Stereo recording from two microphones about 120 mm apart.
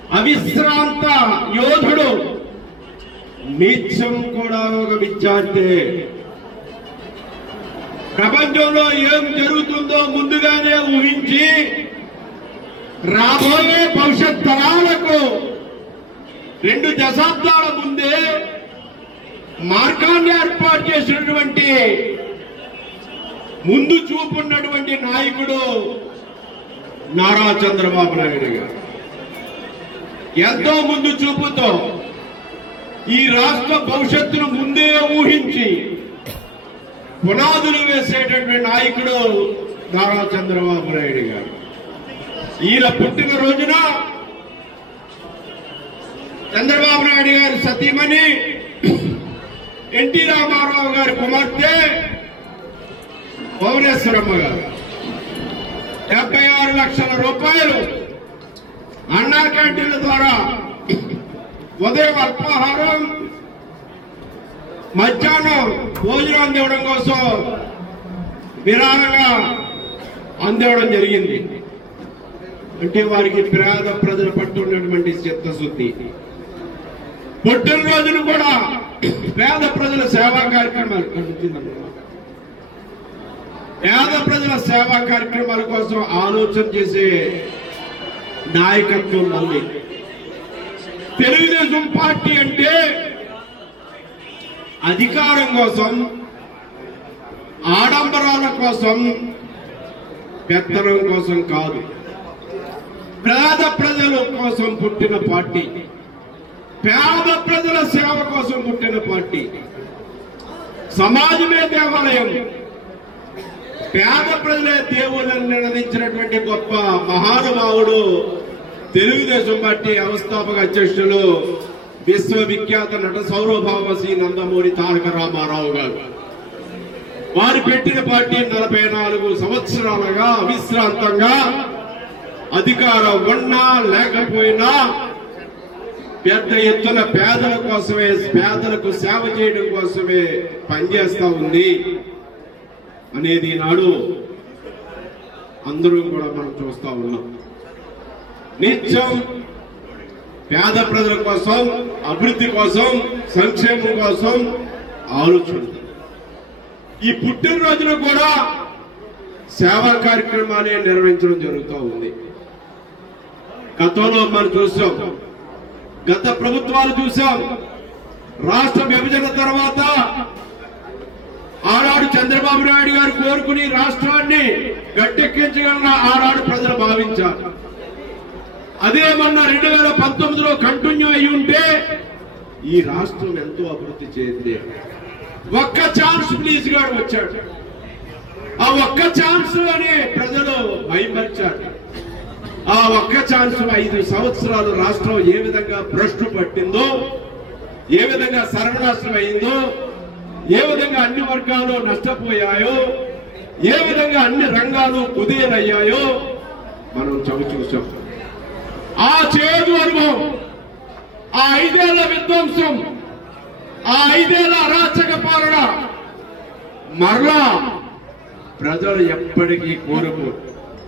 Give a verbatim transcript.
అవిశ్రాంత యోధుడు నిత్యం కూడా ఒక విద్యార్థి. ప్రపంచంలో ఏం జరుగుతుందో ముందుగానే ఊహించి రాబోయే భవిష్యత్ తరాలకు రెండు దశాబ్దాల ముందే మార్గాన్ని ఏర్పాటు చేసినటువంటి ముందు చూపున్నటువంటి నాయకుడు నారా చంద్రబాబు నాయుడు గారు. ఎంతో ముందు చూపుతో ఈ రాష్ట్ర భవిష్యత్తును ముందే ఊహించి పునాదులు వేసేటటువంటి నాయకుడు నారా చంద్రబాబు నాయుడు గారు. ఈయన పుట్టిన రోజున చంద్రబాబు నాయుడు గారి సతీమణి ఎన్టీ రామారావు గారి కుమార్తె భువనేశ్వరమ్మ గారు డెబ్బై ఆరు లక్షల రూపాయలు అన్నా క్యాంటీన్ల ద్వారా ఉదయం అల్పాహారం మధ్యాహ్నం భోజనం అందివ్వడం కోసం విరాళంగా అందివ్వడం జరిగింది. అంటే వారికి పేద ప్రజల పట్ల ఉన్నటువంటి చిత్తశుద్ధి. పుట్టినరోజును కూడా పేద ప్రజల సేవా కార్యక్రమాలు కనిపించిందన్నమాట. పేద ప్రజల సేవా కార్యక్రమాల కోసం ఆలోచన చేసే నాయకత్వం మళ్ళీ. తెలుగుదేశం పార్టీ అంటే అధికారం కోసం, ఆడంబరాల కోసం, పెత్తనం కోసం కాదు, పేద ప్రజల కోసం పుట్టిన పార్టీ, పేద ప్రజల సేవ కోసం పుట్టిన పార్టీ. సమాజమే దేవాలయం, పేద ప్రజలే దేవుళ్ళని నినదించినటువంటి గొప్ప మహానుభావుడు తెలుగుదేశం పార్టీ వ్యవస్థాపక అధ్యక్షులు విశ్వవిఖ్యాత నట సౌరభావ శ్రీ నందమూరి తారక రామారావు గారు. వారు పెట్టిన పార్టీ నలభై నాలుగు సంవత్సరాలుగా అవిశ్రాంతంగా అధికారం ఉన్నా లేకపోయినా పెద్ద ఎత్తున పేదల కోసమే, పేదలకు సేవ చేయడం కోసమే పనిచేస్తా ఉంది అనేది నాడు అందరూ కూడా మనం చూస్తా ఉన్నాం. నిత్యం పేద ప్రజల కోసం, అభివృద్ధి కోసం, సంక్షేమం కోసం ఆలోచన. ఈ పుట్టినరోజున కూడా సేవా కార్యక్రమాలే నిర్వహించడం జరుగుతూ ఉంది. గతంలో మనం చూసాం, గత ప్రభుత్వాలు చూసాం. రాష్ట్ర విభజన తర్వాత ఆనాడు చంద్రబాబు నాయుడు గారు కోరుకుని రాష్ట్రాన్ని గట్టెక్కించగలన ఆనాడు ప్రజలు భావించారు. అదే మొన్న రెండు వేల పంతొమ్మిదిలో కంటిన్యూ అయి ఉంటే ఈ రాష్ట్రం ఎంతో అభివృద్ధి చేసింది. ఒక్క ఛాన్స్ ప్లీజ్ గారు వచ్చాడు. ఆ ఒక్క ఛాన్స్ అని ప్రజలు భయపరిచారు. ఆ ఒక్క ఛాన్స్ ఐదు సంవత్సరాలు రాష్ట్రం ఏ విధంగా భ్రష్టు పట్టిందో, ఏ విధంగా సర్వనాశనం అయిందో, ఏ విధంగా అన్ని వర్గాలు నష్టపోయాయో, ఏ విధంగా అన్ని రంగాలు కుదేలయ్యాయో మనం చవి చూసాం. ఆ చేదు అనుభవం, ఆ ఐదేళ్ల విధ్వంసం, ఆ ఐదేళ్ల అరాచక పాలన మరలా ప్రజలు ఎప్పటికీ కోరుకోరు.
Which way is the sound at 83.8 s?
55° right (ahead or behind).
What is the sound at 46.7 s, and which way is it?
A man's voice, 65° right (ahead or behind).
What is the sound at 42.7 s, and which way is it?
A man's voice, 55° right (ahead or behind).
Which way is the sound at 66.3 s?
65° right (ahead or behind).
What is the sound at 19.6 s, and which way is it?
A man's voice, 55° right (ahead or behind).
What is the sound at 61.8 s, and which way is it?
A man's voice, 55° right (ahead or behind).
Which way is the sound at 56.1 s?
60° right (ahead or behind).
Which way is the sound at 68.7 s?
60° right (ahead or behind).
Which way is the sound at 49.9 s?
60° right (ahead or behind).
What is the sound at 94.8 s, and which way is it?
A man's voice, 55° right (ahead or behind).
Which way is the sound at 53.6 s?
65° right (ahead or behind).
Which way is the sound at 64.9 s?
60° right (ahead or behind).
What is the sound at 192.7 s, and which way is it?
A man's voice, 60° right (ahead or behind).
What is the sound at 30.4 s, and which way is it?
A man's voice, 60° right (ahead or behind).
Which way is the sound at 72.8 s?
65° right (ahead or behind).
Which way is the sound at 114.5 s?
55° right (ahead or behind).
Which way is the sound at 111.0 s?
60° right (ahead or behind).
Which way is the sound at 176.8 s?
55° right (ahead or behind).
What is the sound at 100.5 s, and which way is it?
A man's voice, 55° right (ahead or behind).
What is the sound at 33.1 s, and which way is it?
A man's voice, 55° right (ahead or behind).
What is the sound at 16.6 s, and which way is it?
A man's voice, 60° right (ahead or behind).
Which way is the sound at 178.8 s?
55° right (ahead or behind).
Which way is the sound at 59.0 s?
60° right (ahead or behind).